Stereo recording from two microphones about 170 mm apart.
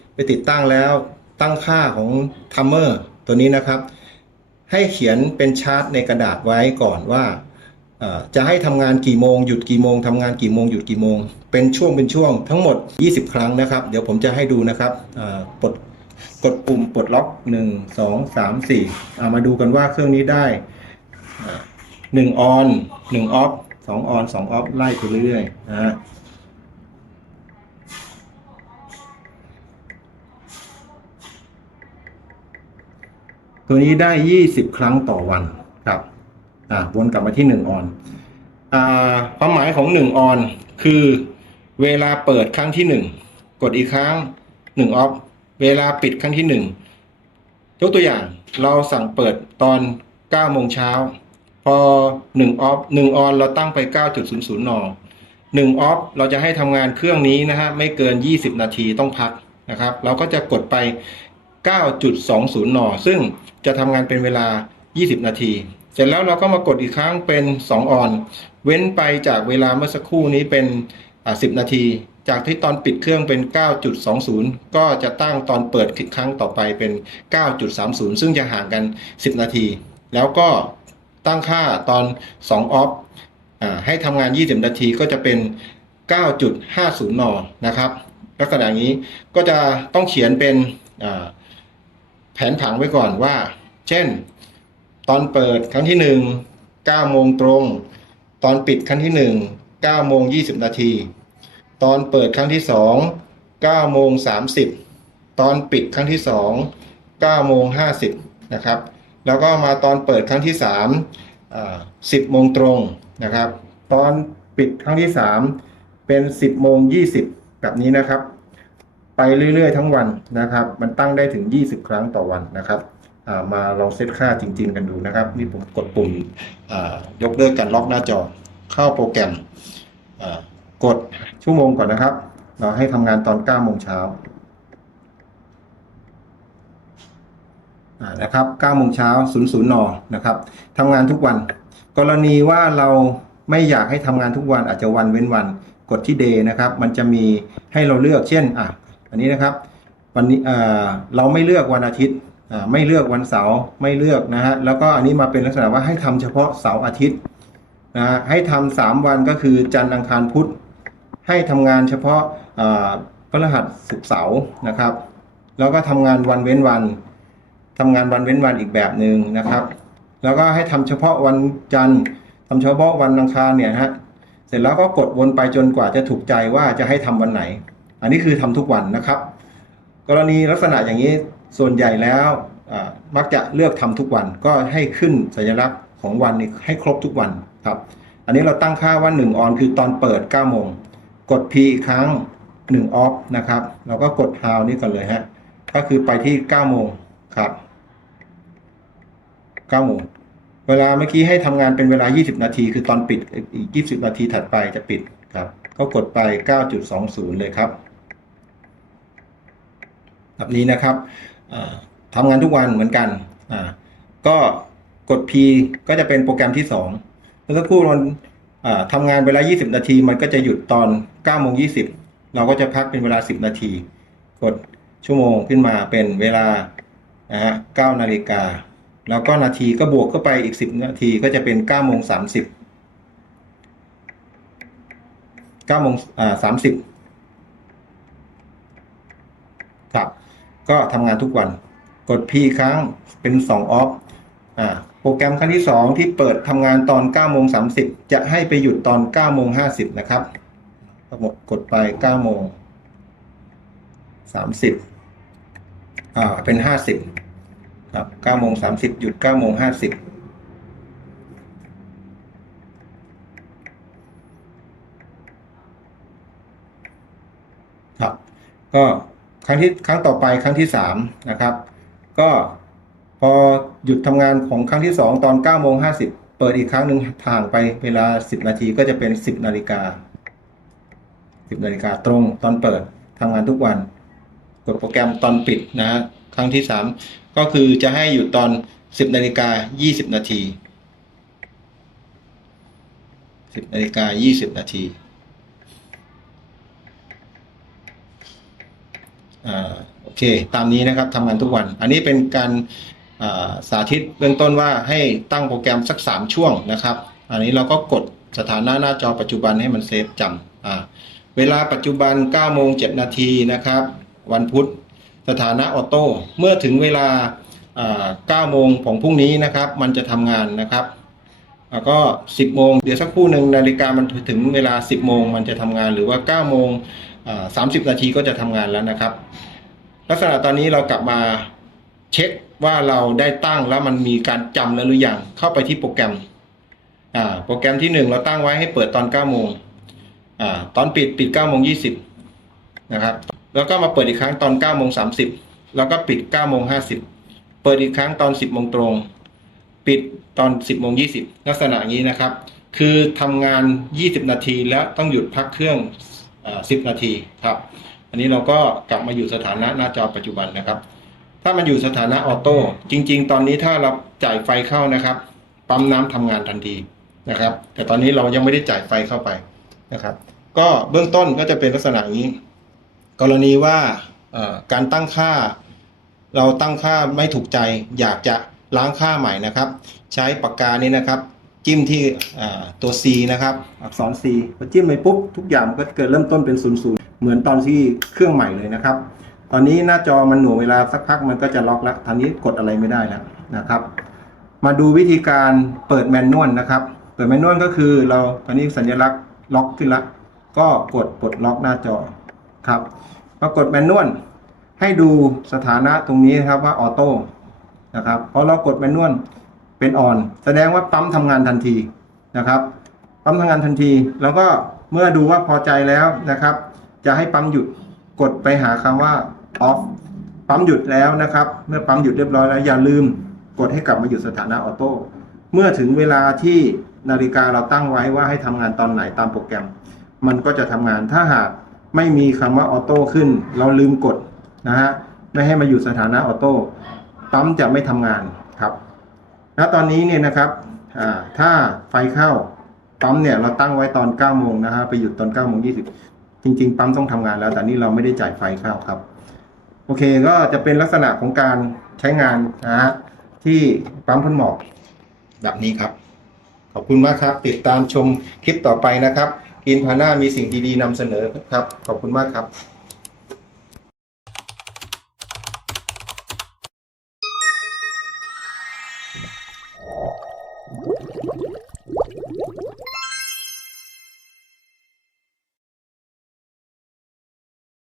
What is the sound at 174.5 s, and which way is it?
Speech, 90° right.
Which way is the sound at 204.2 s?
65° right (ahead or behind).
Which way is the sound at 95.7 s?
70° right (ahead or behind).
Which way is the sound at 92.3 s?
70° right (ahead or behind).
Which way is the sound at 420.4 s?
90° right.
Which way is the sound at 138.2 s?
75° right (ahead or behind).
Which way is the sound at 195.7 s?
60° right (ahead or behind).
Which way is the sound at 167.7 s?
70° right (ahead or behind).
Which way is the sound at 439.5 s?
90° right.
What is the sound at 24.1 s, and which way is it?
Speech, 70° right (ahead or behind).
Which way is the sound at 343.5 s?
55° right (ahead or behind).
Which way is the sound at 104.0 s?
65° right (ahead or behind).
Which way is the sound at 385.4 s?
60° right (ahead or behind).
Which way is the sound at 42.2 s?
60° right (ahead or behind).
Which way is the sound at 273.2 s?
85° right.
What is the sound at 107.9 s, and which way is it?
Speech, 75° right (ahead or behind).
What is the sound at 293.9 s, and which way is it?
Speech, 55° right (ahead or behind).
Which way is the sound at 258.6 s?
55° right (ahead or behind).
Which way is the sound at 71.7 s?
65° right (ahead or behind).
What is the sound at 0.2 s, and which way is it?
Speech, 90° right.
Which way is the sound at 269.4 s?
60° right (ahead or behind).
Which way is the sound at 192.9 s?
65° right (ahead or behind).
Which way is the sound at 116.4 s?
90° right.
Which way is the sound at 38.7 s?
75° right (ahead or behind).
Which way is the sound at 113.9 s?
90° right.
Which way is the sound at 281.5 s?
80° right.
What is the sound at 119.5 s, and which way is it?
Speech, 90° right.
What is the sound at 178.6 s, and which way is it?
Speech, 70° right (ahead or behind).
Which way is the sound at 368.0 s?
55° right (ahead or behind).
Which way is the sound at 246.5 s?
60° right (ahead or behind).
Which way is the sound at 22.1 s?
75° right (ahead or behind).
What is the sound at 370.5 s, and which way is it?
Speech, 60° right (ahead or behind).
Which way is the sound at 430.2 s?
90° right.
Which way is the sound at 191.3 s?
80° right.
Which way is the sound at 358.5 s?
65° right (ahead or behind).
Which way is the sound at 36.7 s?
75° right (ahead or behind).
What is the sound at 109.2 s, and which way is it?
Speech, 65° right (ahead or behind).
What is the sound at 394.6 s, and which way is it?
Speech, 90° right.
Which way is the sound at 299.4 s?
55° right (ahead or behind).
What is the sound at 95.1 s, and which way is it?
Speech, 70° right (ahead or behind).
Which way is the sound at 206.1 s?
60° right (ahead or behind).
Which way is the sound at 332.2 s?
60° right (ahead or behind).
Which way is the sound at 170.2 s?
80° right.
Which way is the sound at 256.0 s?
55° right (ahead or behind).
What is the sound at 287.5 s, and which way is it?
Speech, 55° right (ahead or behind).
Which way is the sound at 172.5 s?
90° right.